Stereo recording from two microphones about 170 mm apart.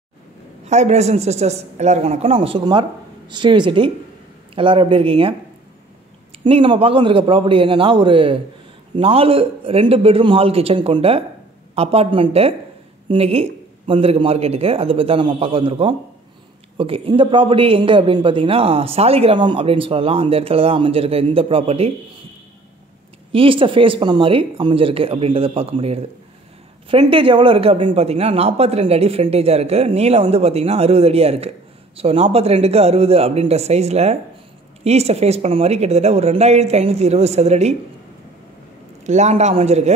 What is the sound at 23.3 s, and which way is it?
Speech, 30° right (ahead or behind).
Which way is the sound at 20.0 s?
35° right (ahead or behind).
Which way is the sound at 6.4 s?
30° right (ahead or behind).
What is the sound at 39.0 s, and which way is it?
Speech, 40° right (ahead or behind).